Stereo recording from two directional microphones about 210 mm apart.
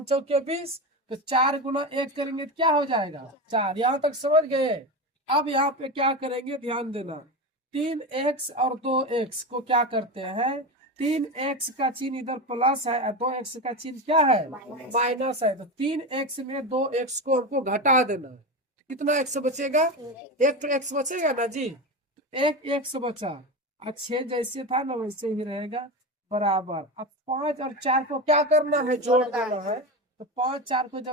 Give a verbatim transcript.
चौके बीस, तो चार गुना एक करेंगे तो क्या हो जाएगा चार। यहाँ तक समझ गए। अब यहाँ पे क्या करेंगे ध्यान देना, तीन एक्स और दो एक्स को क्या करते हैं, तीन एक्स का चिन्ह इधर प्लस है और दो एक्स का चिन्ह क्या है माइनस है, तो तीन एक्स में दो एक्स को हमको घटा देना। कितना एक्स बचेगा, एक तो एक्स बचेगा ना जी, एक एक्स बचा और छह जैसे था ना वैसे ही रहेगा बराबर। अब पांच और चार को क्या करना है जोड़ देना है, तो पांच चार को जब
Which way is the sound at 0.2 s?
25° right (ahead or behind).